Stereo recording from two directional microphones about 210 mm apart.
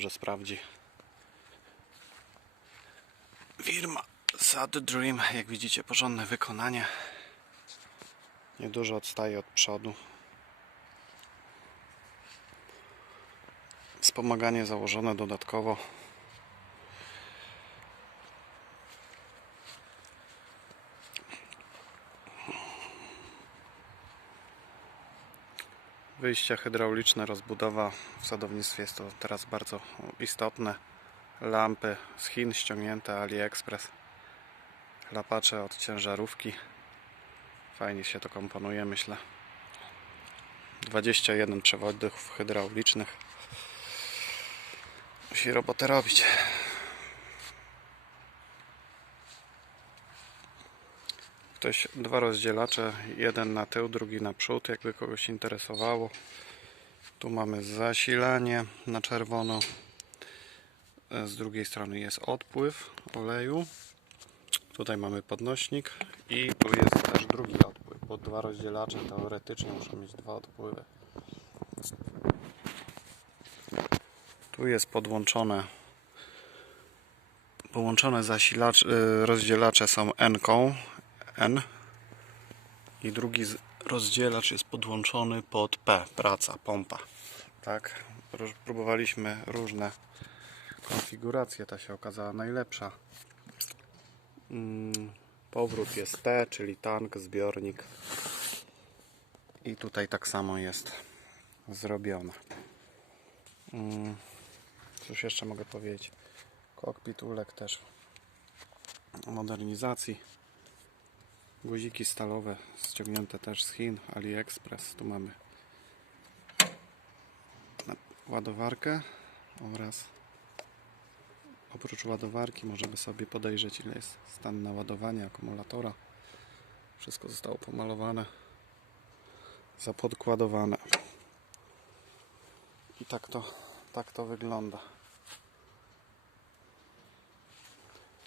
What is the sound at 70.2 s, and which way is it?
Speech, 20° left (ahead or behind).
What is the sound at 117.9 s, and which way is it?
Speech, 40° right (ahead or behind).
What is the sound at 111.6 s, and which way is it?
Speech, 40° right (ahead or behind).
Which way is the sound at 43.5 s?
10° left (ahead or behind).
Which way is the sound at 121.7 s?
40° right (ahead or behind).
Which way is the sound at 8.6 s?
Centre (ahead or behind).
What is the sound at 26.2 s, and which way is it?
Speech, 5° left (ahead or behind).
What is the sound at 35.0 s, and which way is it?
Speech, 15° left (ahead or behind).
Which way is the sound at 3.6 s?
Centre (ahead or behind).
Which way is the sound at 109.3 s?
20° right (ahead or behind).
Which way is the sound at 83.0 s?
10° left (ahead or behind).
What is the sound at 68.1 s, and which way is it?
Speech, 20° left (ahead or behind).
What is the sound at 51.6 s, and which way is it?
Speech, 10° left (ahead or behind).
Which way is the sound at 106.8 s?
20° right (ahead or behind).